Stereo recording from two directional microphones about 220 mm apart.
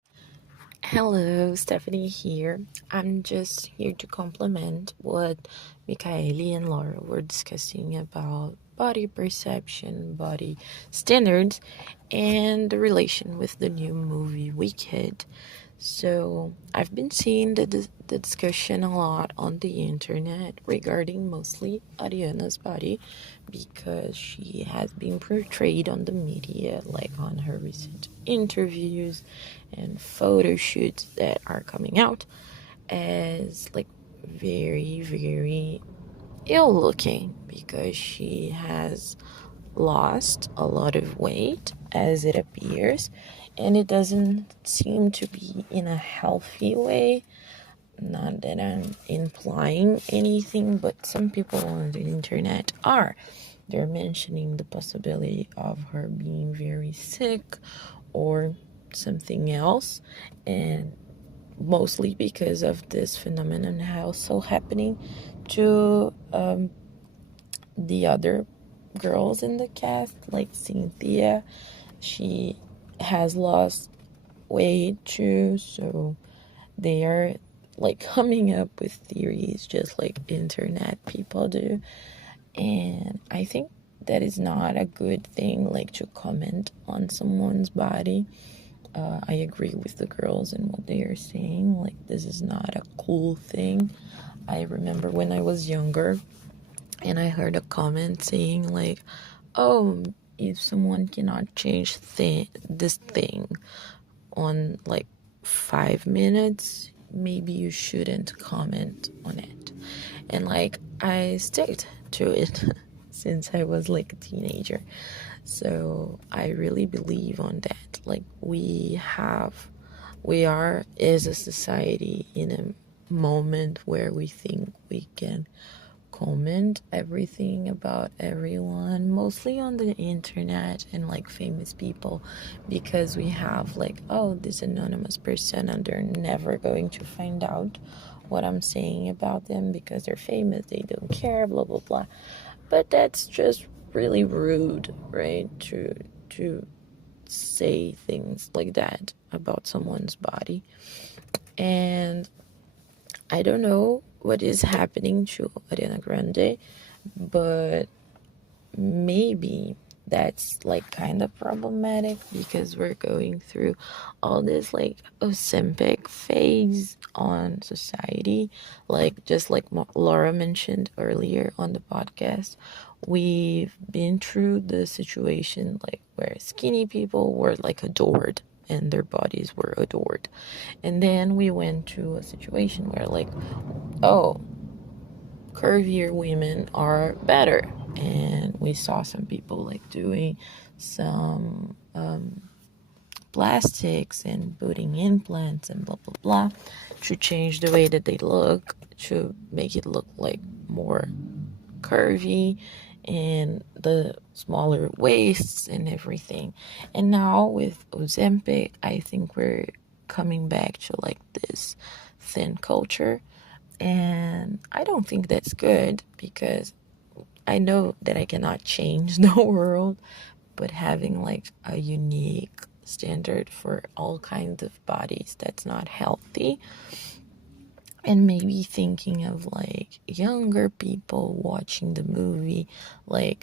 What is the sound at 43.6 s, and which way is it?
Speech, 25° right (ahead or behind).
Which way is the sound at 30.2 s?
35° right (ahead or behind).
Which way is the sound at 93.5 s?
30° right (ahead or behind).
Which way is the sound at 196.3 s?
20° right (ahead or behind).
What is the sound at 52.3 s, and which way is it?
Speech, 45° right (ahead or behind).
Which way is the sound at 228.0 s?
40° right (ahead or behind).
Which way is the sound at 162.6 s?
50° right (ahead or behind).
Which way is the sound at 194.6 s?
25° right (ahead or behind).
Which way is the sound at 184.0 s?
20° right (ahead or behind).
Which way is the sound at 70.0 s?
25° right (ahead or behind).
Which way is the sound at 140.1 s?
30° right (ahead or behind).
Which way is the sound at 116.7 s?
45° right (ahead or behind).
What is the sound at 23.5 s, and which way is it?
Speech, 30° right (ahead or behind).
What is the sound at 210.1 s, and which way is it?
Speech, 40° right (ahead or behind).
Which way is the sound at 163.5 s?
45° right (ahead or behind).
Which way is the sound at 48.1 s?
35° right (ahead or behind).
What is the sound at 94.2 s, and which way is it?
Speech, 20° right (ahead or behind).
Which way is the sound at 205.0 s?
45° right (ahead or behind).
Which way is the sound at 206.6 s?
25° right (ahead or behind).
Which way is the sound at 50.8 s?
15° right (ahead or behind).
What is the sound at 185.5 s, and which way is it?
Speech, 30° right (ahead or behind).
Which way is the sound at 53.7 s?
25° right (ahead or behind).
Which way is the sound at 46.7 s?
35° right (ahead or behind).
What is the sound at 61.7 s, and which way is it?
Speech, 35° right (ahead or behind).